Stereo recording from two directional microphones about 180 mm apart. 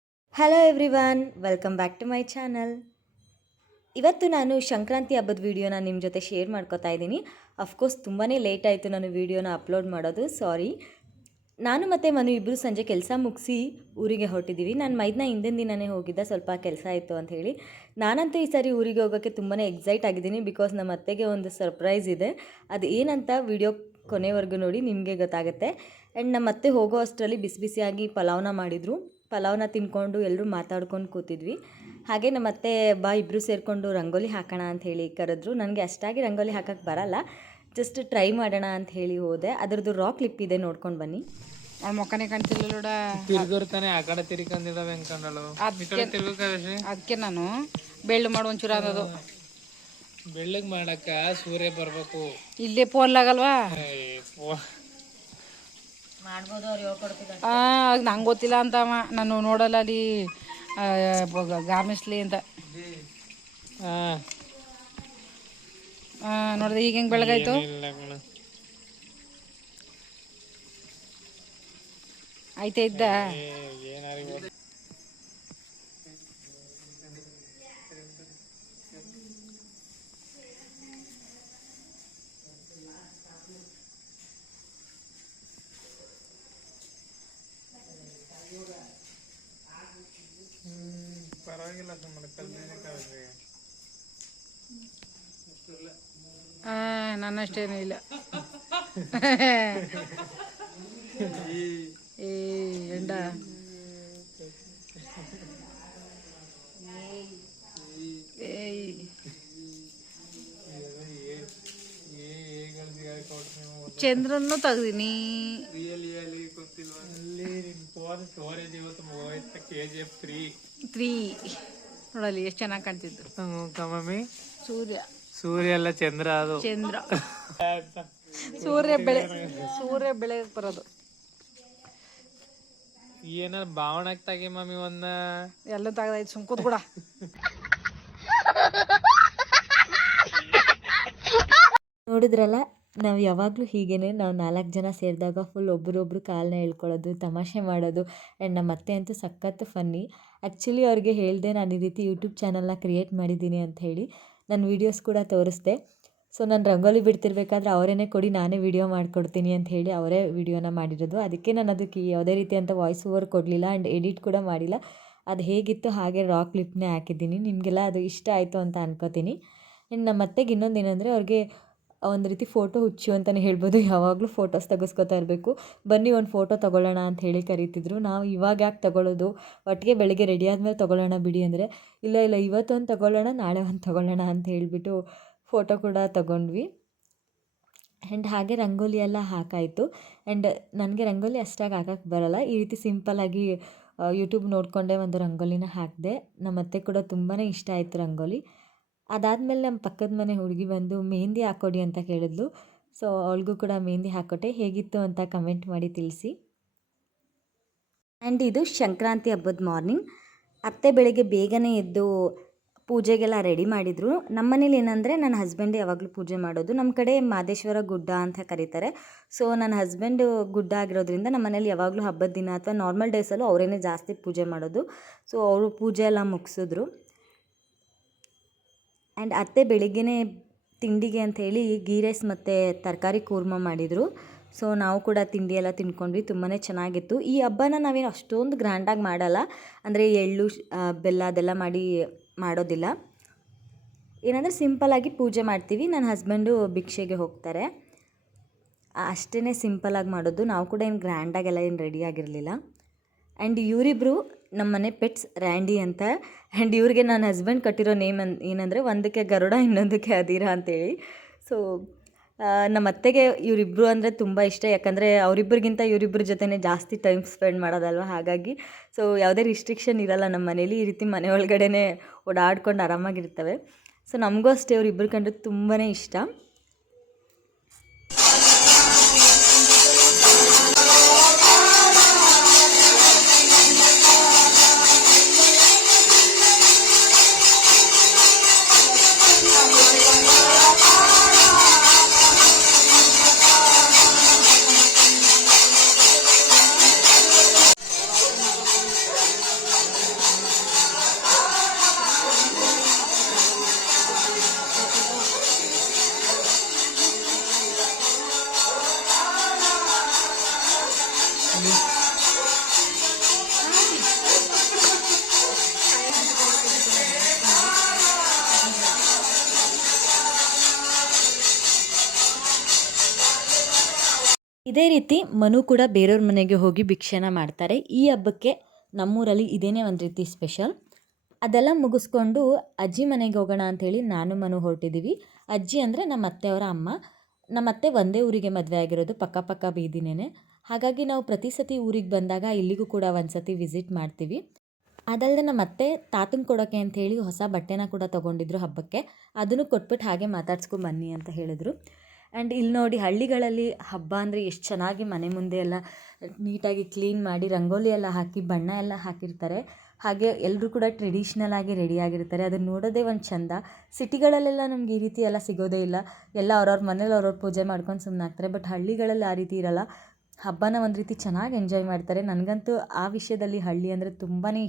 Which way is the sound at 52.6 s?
5° left (ahead or behind).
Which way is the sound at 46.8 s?
10° left (ahead or behind).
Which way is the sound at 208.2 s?
20° right (ahead or behind).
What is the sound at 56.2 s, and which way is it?
Speech, 5° left (ahead or behind).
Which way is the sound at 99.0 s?
5° left (ahead or behind).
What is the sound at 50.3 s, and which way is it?
Speech, 40° left (ahead or behind).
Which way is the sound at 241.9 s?
15° right (ahead or behind).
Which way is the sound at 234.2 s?
15° right (ahead or behind).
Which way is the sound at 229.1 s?
20° right (ahead or behind).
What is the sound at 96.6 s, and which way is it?
Speech, centre (ahead or behind).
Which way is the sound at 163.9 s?
30° right (ahead or behind).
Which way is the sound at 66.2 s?
5° left (ahead or behind).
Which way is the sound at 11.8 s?
10° right (ahead or behind).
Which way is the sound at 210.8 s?
15° right (ahead or behind).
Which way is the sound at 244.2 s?
15° right (ahead or behind).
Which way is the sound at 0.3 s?
20° right (ahead or behind).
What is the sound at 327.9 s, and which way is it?
A woman's voice, 35° right (ahead or behind).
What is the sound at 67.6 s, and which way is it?
Speech, 35° left (ahead or behind).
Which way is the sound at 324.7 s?
45° right (ahead or behind).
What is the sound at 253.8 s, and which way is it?
A woman's voice, 5° right (ahead or behind).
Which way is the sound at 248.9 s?
15° right (ahead or behind).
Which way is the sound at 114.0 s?
5° left (ahead or behind).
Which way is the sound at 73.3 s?
45° left (ahead or behind).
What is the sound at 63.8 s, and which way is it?
Speech, 35° left (ahead or behind).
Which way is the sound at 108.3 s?
Centre (ahead or behind).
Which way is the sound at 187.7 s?
35° right (ahead or behind).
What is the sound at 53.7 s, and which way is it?
Speech, 35° left (ahead or behind).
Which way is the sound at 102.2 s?
Centre (ahead or behind).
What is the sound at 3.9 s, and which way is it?
A woman's voice, 20° right (ahead or behind).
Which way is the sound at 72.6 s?
Centre (ahead or behind).